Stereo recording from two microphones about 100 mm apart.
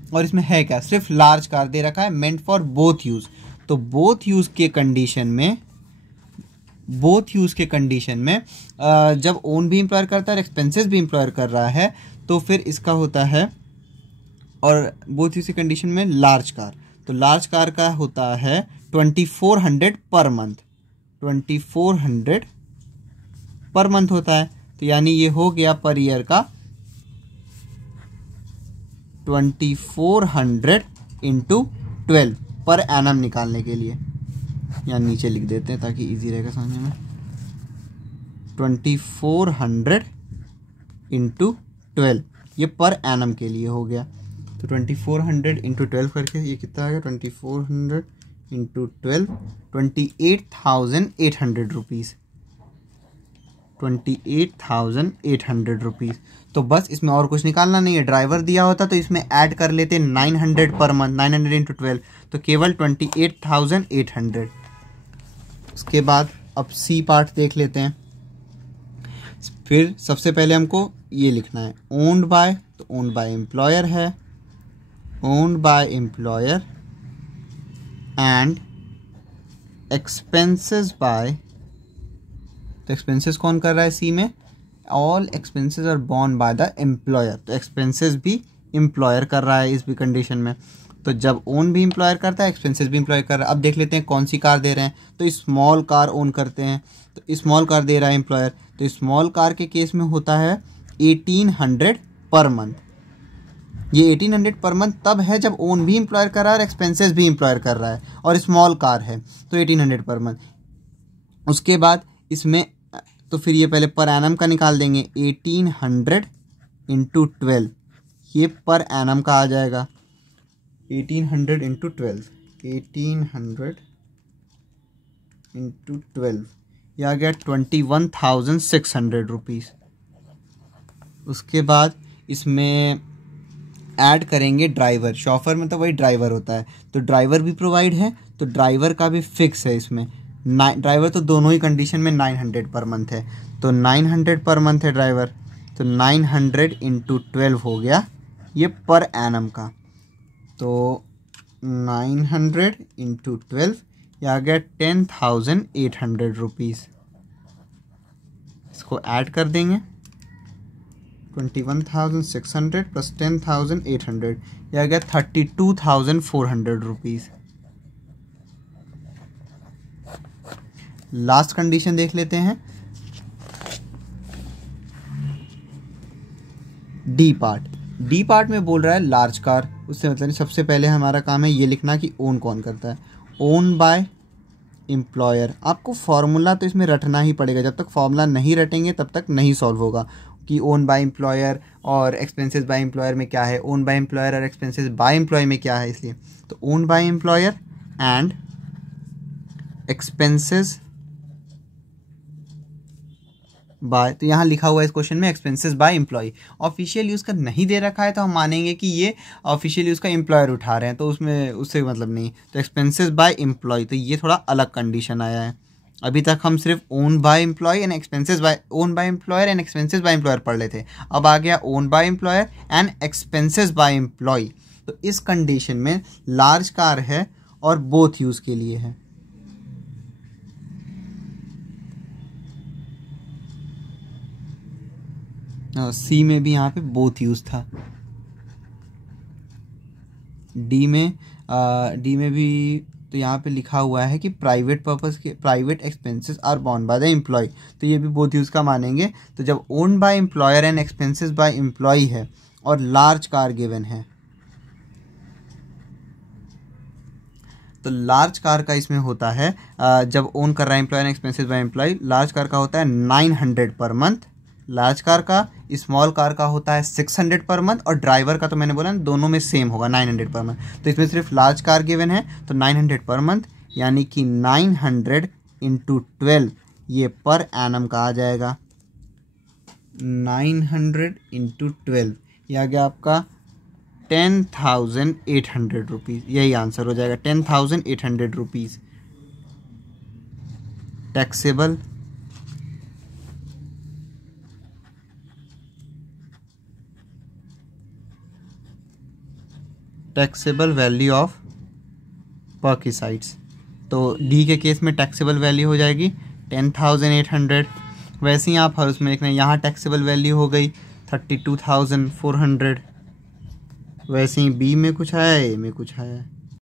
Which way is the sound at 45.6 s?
40° right (ahead or behind).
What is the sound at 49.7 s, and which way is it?
Speech, 35° right (ahead or behind).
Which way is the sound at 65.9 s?
40° right (ahead or behind).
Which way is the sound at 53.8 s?
25° right (ahead or behind).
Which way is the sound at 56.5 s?
75° right (ahead or behind).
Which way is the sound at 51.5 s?
20° right (ahead or behind).